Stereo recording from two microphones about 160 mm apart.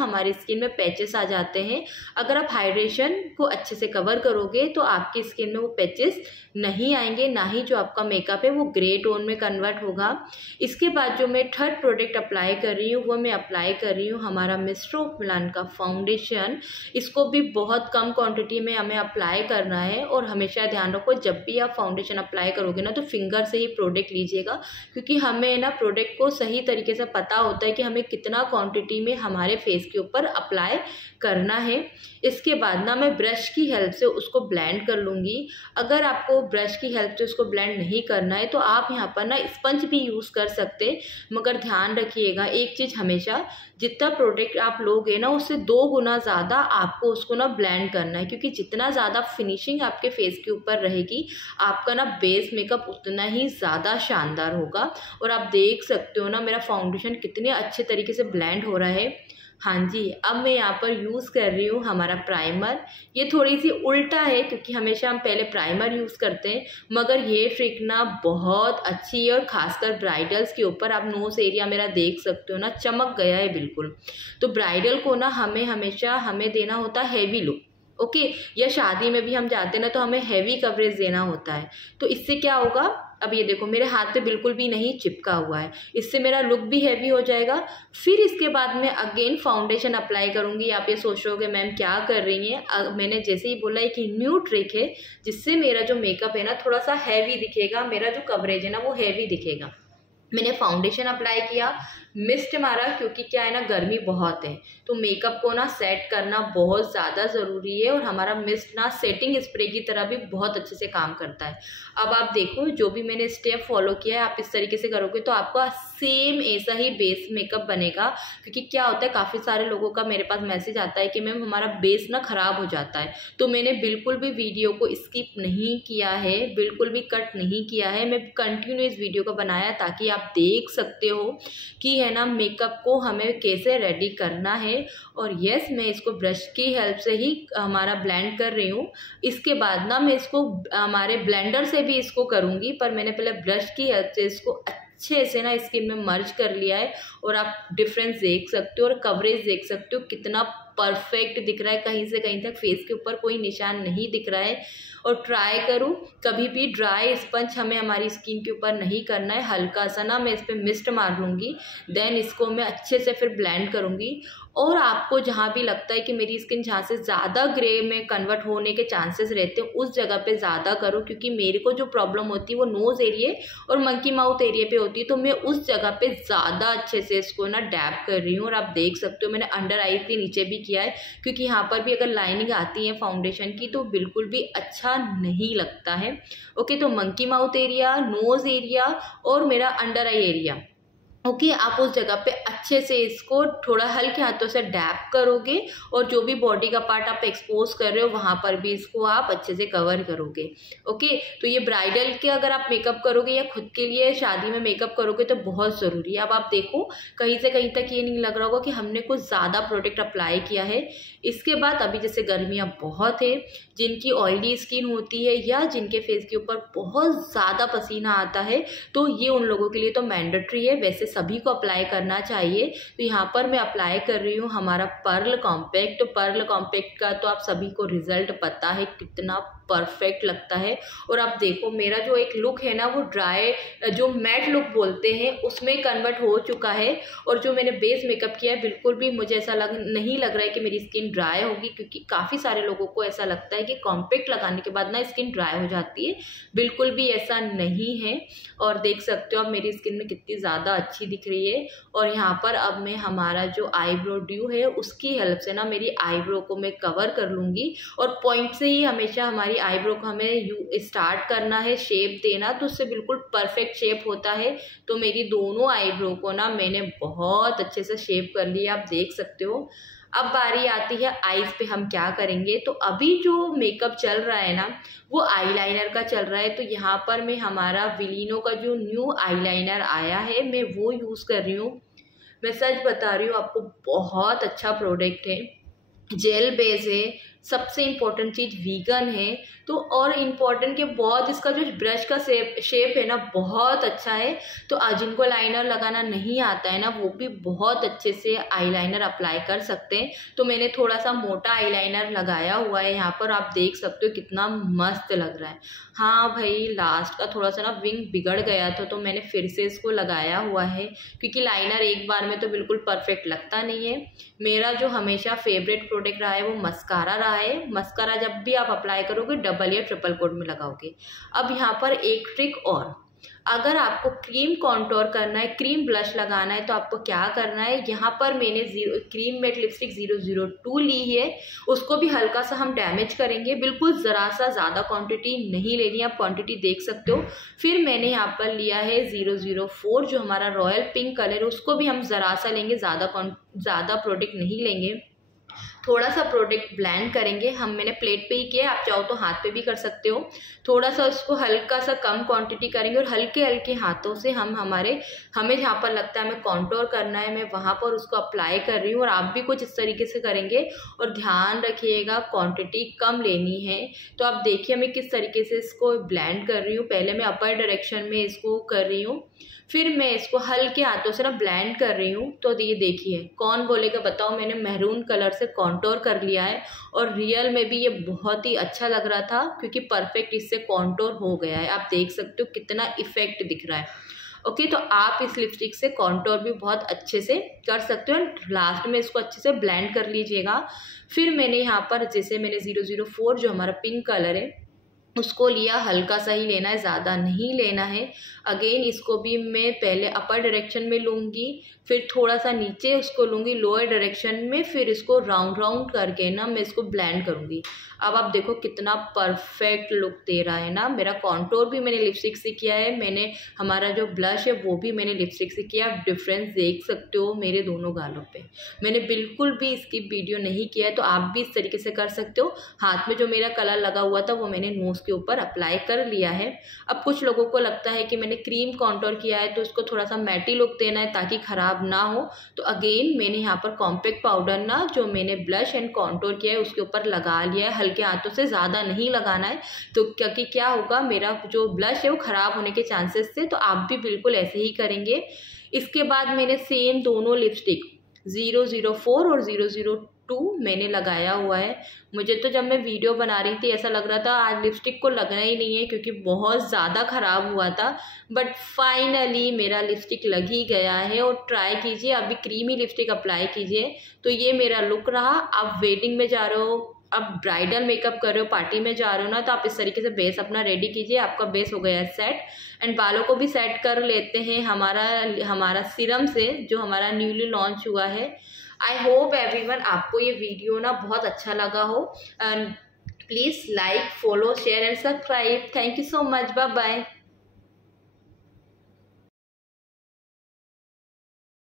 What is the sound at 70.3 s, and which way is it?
A woman's voice, 25° right (ahead or behind).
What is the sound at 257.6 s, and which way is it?
A woman's voice, 25° right (ahead or behind).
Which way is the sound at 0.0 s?
25° right (ahead or behind).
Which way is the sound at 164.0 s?
25° right (ahead or behind).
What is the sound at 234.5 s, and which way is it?
Speech, 15° right (ahead or behind).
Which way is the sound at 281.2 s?
25° right (ahead or behind).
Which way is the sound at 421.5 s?
25° right (ahead or behind).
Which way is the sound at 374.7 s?
25° right (ahead or behind).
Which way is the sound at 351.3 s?
20° right (ahead or behind).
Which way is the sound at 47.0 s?
25° right (ahead or behind).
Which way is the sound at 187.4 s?
25° right (ahead or behind).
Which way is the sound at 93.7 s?
25° right (ahead or behind).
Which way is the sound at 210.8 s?
25° right (ahead or behind).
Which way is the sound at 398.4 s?
25° right (ahead or behind).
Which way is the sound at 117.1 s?
20° right (ahead or behind).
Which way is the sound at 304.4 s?
25° right (ahead or behind).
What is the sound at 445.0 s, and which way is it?
A woman's voice, 25° right (ahead or behind).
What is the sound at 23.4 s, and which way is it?
A woman's voice, 25° right (ahead or behind).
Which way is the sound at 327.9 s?
20° right (ahead or behind).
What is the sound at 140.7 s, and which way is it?
A woman's voice, 25° right (ahead or behind).